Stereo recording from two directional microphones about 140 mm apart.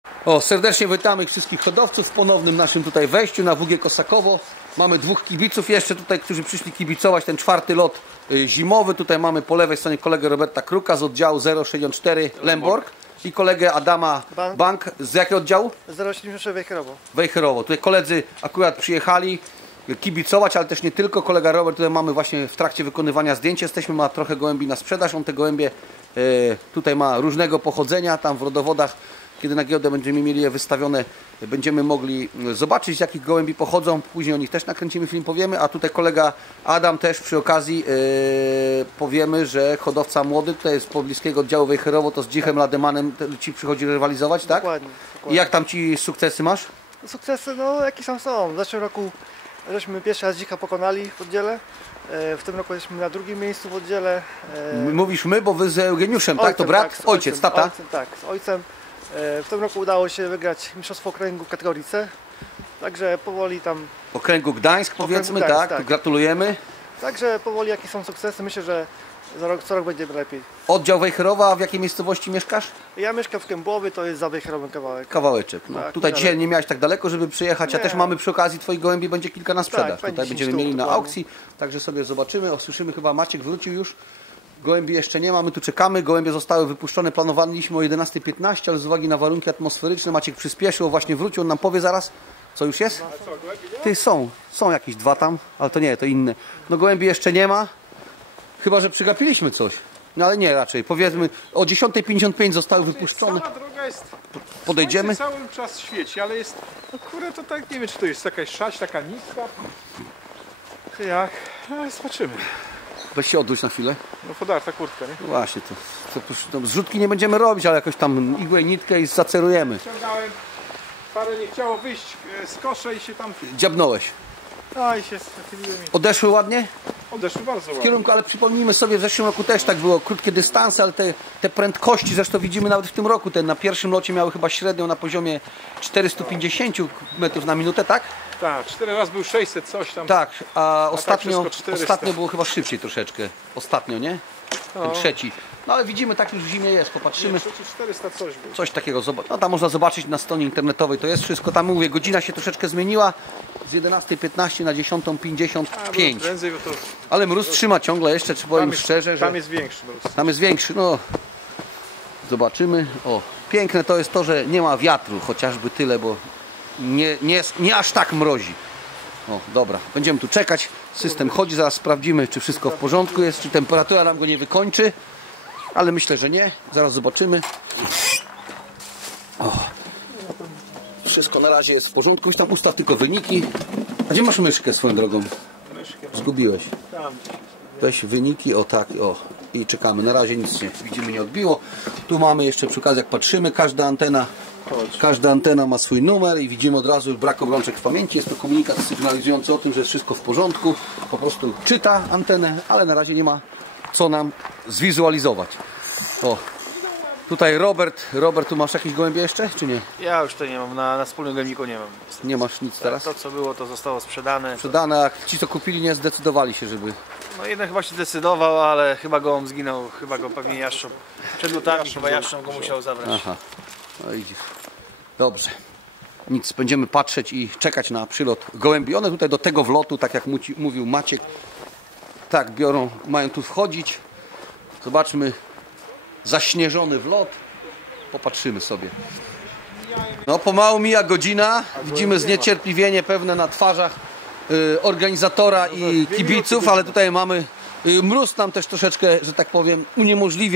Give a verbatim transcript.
O, serdecznie witamy wszystkich hodowców w ponownym naszym tutaj wejściu na W G Kosakowo. Mamy dwóch kibiców jeszcze tutaj, którzy przyszli kibicować ten czwarty lot y, zimowy. Tutaj mamy po lewej stronie kolegę Roberta Kruka z oddziału zero sześćdziesiąt cztery Lemborg i kolegę Adama Bank, Bank z jakiego oddziału? zero siedemdziesiąt trzy Wejherowo. Wejherowo. Tutaj koledzy akurat przyjechali kibicować, ale też nie tylko. Kolega Robert, tutaj mamy właśnie w trakcie wykonywania zdjęcia. Jesteśmy, ma trochę gołębi na sprzedaż. On te gołębie y, tutaj ma różnego pochodzenia, tam w rodowodach. Kiedy na giełdę będziemy mieli je wystawione, będziemy mogli zobaczyć, z jakich gołębi pochodzą. Później o nich też nakręcimy film, powiemy. A tutaj kolega Adam też przy okazji yy, powiemy, że hodowca młody, tutaj jest z pobliskiego oddziału Wejherowo, to z Dzichem Lademanem ci przychodzi rywalizować, tak? Dokładnie, dokładnie. I jak tam ci sukcesy masz? Sukcesy, no jakieś tam są. W zeszłym roku żeśmy pierwszy raz Dzicha pokonali w oddziale. W tym roku jesteśmy na drugim miejscu w oddziele. Mówisz my, bo wy z Eugeniuszem, ojcem, tak? To brat? Tak, ojciec, ojcem, tata? Ojcem, tak, z ojcem. W tym roku udało się wygrać mistrzostwo okręgu w kategorii C, także powoli tam... Okręgu Gdańsk powiedzmy, Gdańsk, tak, tak. Gratulujemy. Także powoli jakie są sukcesy, myślę, że za rok, co rok będzie lepiej. Oddział Wejherowa, a w jakiej miejscowości mieszkasz? Ja mieszkam w Kębłowie, to jest za Wejherowem kawałek. Kawałeczek, no. Tak, tutaj dzisiaj nie miałeś tak daleko, żeby przyjechać, nie. A też mamy przy okazji twoich gołębi, będzie kilka na sprzedaż. Tak, tutaj będziemy mieli na aukcji, także sobie zobaczymy, osłyszymy, chyba Maciek wrócił już. Gołębi jeszcze nie ma, my tu czekamy, gołębie zostały wypuszczone, planowaliśmy o jedenastej piętnaście, ale z uwagi na warunki atmosferyczne Maciek przyspieszył, właśnie wrócił, on nam powie zaraz, co już jest? Ty, są, są jakieś dwa tam, ale to nie, to inne. No gołębi jeszcze nie ma, chyba że przegapiliśmy coś, no ale nie raczej, powiedzmy o dziesiątej pięćdziesiąt pięć zostały wypuszczone. Cała droga jest, podejdziemy. Cały czas świeci, ale jest, no kurde, to tak, nie wiem czy to jest jakaś szać, taka nitka, czy jak, no ale zobaczymy. Weź się odwróć na chwilę. No podarta kurtka, nie? No właśnie, to, to, to zrzutki nie będziemy robić, ale jakoś tam igłę i nitkę i zacerujemy. Ściągałem, parę nie chciało wyjść z kosza i się tam... Dziabnąłeś. A i się schyliłem. Odeszły ładnie? Odeszły bardzo ładnie. W kierunku, ale przypomnijmy sobie, w zeszłym roku też tak było, krótkie dystanse, ale te, te prędkości, zresztą widzimy nawet w tym roku, te na pierwszym locie miały chyba średnią na poziomie czterysta pięćdziesiąt metrów na minutę, tak? Tak, cztery razy był sześćset coś tam. Tak, a, a ostatnio, tak ostatnio było chyba szybciej troszeczkę. Ostatnio, nie? Ten no. trzeci. No ale widzimy, tak już w zimie jest, popatrzymy. Nie, czterysta coś było. Coś takiego, no tam można zobaczyć na stronie internetowej, to jest wszystko. Tam mówię, godzina się troszeczkę zmieniła z jedenastej piętnaście na dziesiątą pięćdziesiąt pięć. Prędzej, to... Ale mróz to... trzyma ciągle jeszcze, czy powiem jest, szczerze, że... Tam jest większy mróz. Tam jest większy, no. Zobaczymy. O, piękne to jest to, że nie ma wiatru, chociażby tyle, bo nie, nie, nie aż tak mrozi. O, dobra, będziemy tu czekać. System chodzi, zaraz sprawdzimy, czy wszystko w porządku jest, czy temperatura nam go nie wykończy. Ale myślę, że nie. Zaraz zobaczymy. O. Wszystko na razie jest w porządku. Już tam ustaw tylko wyniki. A gdzie masz myszkę swoją drogą? Zgubiłeś. Weź wyniki, o tak, o. I czekamy. Na razie nic nie widzimy, nie odbiło. Tu mamy jeszcze przy okazji, jak patrzymy, każda antena Każda antena ma swój numer i widzimy od razu brak obrączek w pamięci. Jest to komunikat sygnalizujący o tym, że jest wszystko w porządku. Po prostu czyta antenę, ale na razie nie ma co nam zwizualizować. O, tutaj Robert. Robert, tu masz jakieś gołębie jeszcze, czy nie? Ja już to nie mam, na, na wspólnym gołębniku nie mam. Nie masz nic teraz? To co było, to zostało sprzedane. Sprzedane, a ci co kupili nie zdecydowali się, żeby... No jeden chyba się zdecydował, ale chyba gołąb zginął, chyba go pewnie jaszcząb. Przed lutami chyba jaszcząb go musiał zabrać. Aha. No idzie. Dobrze. Nic, będziemy patrzeć i czekać na przylot gołębi. One tutaj do tego wlotu, tak jak mówił Maciek, tak biorą, mają tu wchodzić. Zobaczmy, zaśnieżony wlot. Popatrzymy sobie. No pomału mija godzina. Widzimy zniecierpliwienie pewne na twarzach y, organizatora i kibiców, ale tutaj mamy y, mróz nam też troszeczkę, że tak powiem, uniemożliwia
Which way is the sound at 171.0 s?
10° left (ahead or behind).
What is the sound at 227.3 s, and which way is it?
Speech, 20° right (ahead or behind).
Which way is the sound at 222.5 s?
5° right (ahead or behind).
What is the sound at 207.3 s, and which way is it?
Speech, 5° left (ahead or behind).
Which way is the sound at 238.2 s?
15° right (ahead or behind).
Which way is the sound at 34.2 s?
20° right (ahead or behind).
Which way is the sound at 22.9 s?
20° left (ahead or behind).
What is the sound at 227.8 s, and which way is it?
Speech, 20° right (ahead or behind).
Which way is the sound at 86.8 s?
15° right (ahead or behind).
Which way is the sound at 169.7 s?
15° right (ahead or behind).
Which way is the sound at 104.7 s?
15° right (ahead or behind).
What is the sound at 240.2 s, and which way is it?
Speech, 5° left (ahead or behind).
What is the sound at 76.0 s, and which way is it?
Speech, 25° left (ahead or behind).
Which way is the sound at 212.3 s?
15° right (ahead or behind).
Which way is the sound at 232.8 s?
15° right (ahead or behind).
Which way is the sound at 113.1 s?
20° right (ahead or behind).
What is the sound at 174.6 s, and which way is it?
Speech, 15° right (ahead or behind).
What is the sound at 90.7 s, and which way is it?
Speech, 20° right (ahead or behind).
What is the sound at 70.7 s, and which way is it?
Speech, 25° left (ahead or behind).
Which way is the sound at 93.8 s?
20° left (ahead or behind).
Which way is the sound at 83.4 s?
15° right (ahead or behind).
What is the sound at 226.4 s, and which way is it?
Speech, 10° left (ahead or behind).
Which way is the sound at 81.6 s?
20° right (ahead or behind).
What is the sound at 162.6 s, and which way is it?
Speech, 35° left (ahead or behind).